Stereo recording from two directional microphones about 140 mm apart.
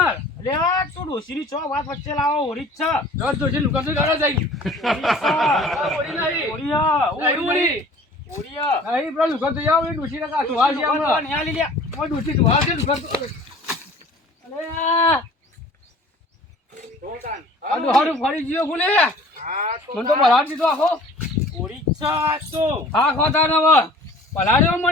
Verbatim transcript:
લે તું ડોશીની છો વાત વચ્ચે લાવો ઓરી જ છે દસ ડોશી લુકા શું ગાડા જાય ઓરી નહીં ઓરી ઓરી ઓરી ઓરી અહીં પેલા લુકા તો આવ એ ડોશી ના કાઠો હાલ છે આમ ને આલી લે ઓય ડોશી તું હાલ છે લુકા અલે આ જોતાન આડો હાડું ફરી જીઓ બોલે હા તો મન તો બરાબર દીધો આખો ઓરી જ છે તો હા ખોતા નવ પલાડ્યો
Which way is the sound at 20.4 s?
10° left (ahead or behind).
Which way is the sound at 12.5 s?
55° left (ahead or behind).